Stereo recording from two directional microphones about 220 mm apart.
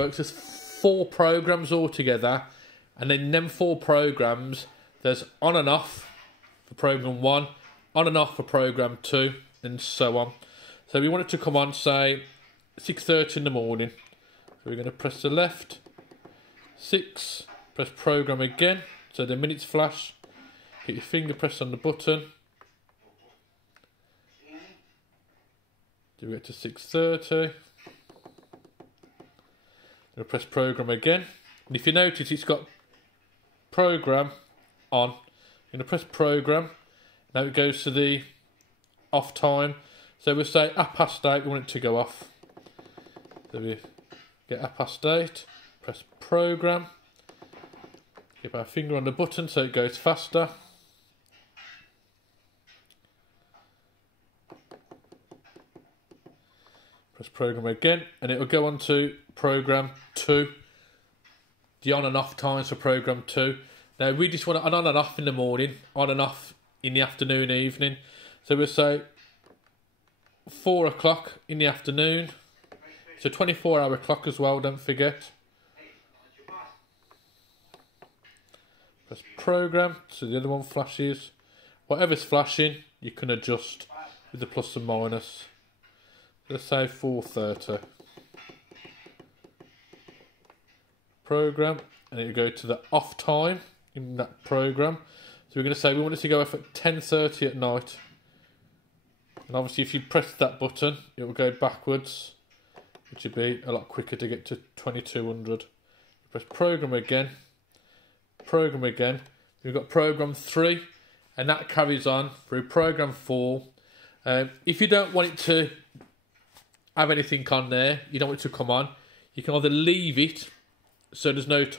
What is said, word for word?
There's four programs altogether, and in them four programs there's on and off for program one, on and off for program two, and so on. So we want it to come on, say, six thirty in the morning. So we're going to press the left, six, press program again, so the minutes flash, hit your finger press on the button. Do we get to six thirty? We'll press program again, and if you notice it's got program on. I'm going to press program. Now it goes to the off time. So we'll say at past eight, we want it to go off. So we get at past eight, press program, keep our finger on the button so it goes faster. Press program again, and it will go on to program two, the on and off times for program two. Now we just want it on and off in the morning, on and off in the afternoon, evening. So we'll say four o'clock in the afternoon. It's a twenty-four hour clock as well, don't forget. Press program, so the other one flashes. Whatever's flashing, you can adjust with the plus and minus. Let's say four thirty. Program, and it will go to the off time in that program. So we're going to say we want it to go off at ten thirty at night. And obviously if you press that button, it will go backwards, which would be a lot quicker to get to twenty-two hundred. Press program again, program again. We've got program three, and that carries on through program four. Um, if you don't want it to have anything on there, you don't want it to come on, you can either leave it so there's no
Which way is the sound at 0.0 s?
15° left (ahead or behind).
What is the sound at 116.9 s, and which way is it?
Speech, 15° left (ahead or behind).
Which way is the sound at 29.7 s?
20° left (ahead or behind).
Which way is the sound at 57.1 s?
20° left (ahead or behind).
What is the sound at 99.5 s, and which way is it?
Speech, 20° left (ahead or behind).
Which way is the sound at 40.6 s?
20° left (ahead or behind).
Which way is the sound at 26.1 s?
20° left (ahead or behind).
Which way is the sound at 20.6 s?
20° left (ahead or behind).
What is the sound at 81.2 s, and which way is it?
Speech, 20° left (ahead or behind).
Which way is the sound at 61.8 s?
20° left (ahead or behind).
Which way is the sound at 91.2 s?
20° left (ahead or behind).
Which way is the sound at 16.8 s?
20° left (ahead or behind).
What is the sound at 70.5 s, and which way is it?
Speech, 20° left (ahead or behind).